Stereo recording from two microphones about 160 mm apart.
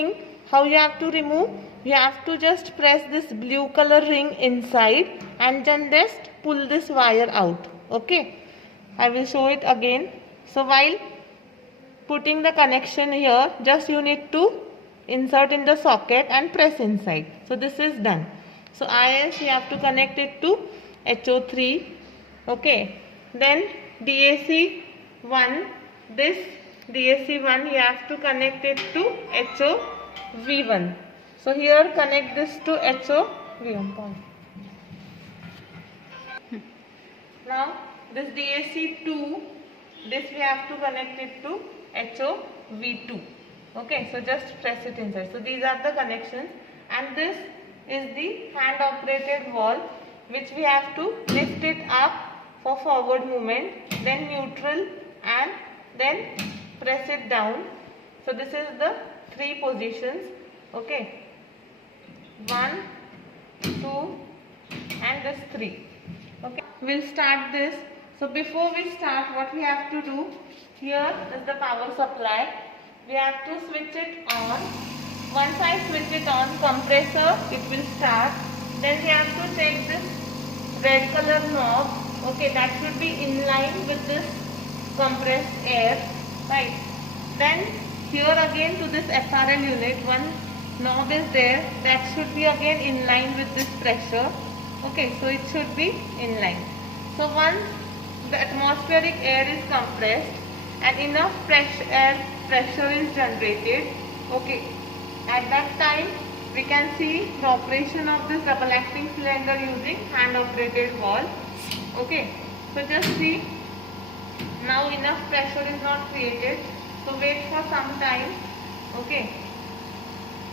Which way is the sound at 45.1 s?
40° right (ahead or behind).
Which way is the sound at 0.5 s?
30° left (ahead or behind).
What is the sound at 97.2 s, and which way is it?
A woman's voice, 75° right (ahead or behind).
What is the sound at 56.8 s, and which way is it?
A woman's voice, 40° right (ahead or behind).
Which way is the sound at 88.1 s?
55° right (ahead or behind).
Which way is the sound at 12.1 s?
35° left (ahead or behind).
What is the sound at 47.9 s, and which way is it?
A woman's voice, 45° right (ahead or behind).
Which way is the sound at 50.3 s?
40° right (ahead or behind).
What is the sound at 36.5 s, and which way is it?
Speech, centre (ahead or behind).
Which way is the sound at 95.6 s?
65° right (ahead or behind).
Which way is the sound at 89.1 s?
65° right (ahead or behind).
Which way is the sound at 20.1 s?
35° left (ahead or behind).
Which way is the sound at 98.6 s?
85° right.